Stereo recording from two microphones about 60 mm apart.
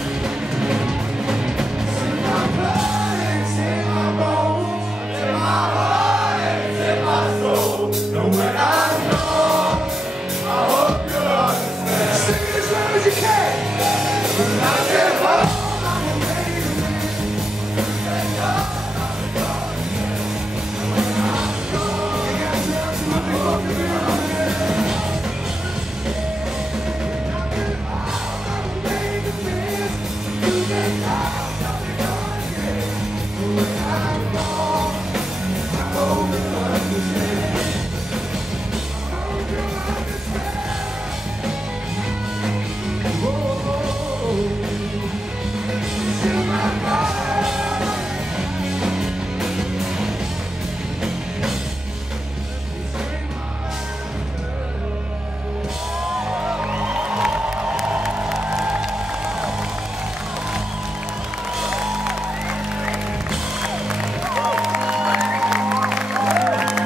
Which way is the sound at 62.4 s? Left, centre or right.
Centre.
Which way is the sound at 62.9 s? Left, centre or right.
Centre.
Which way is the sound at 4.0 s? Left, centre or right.
Centre.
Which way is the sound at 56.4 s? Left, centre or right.
Right.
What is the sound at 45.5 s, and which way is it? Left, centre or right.
Music, centre.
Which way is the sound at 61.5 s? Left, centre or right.
Centre.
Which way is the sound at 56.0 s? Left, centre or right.
Centre.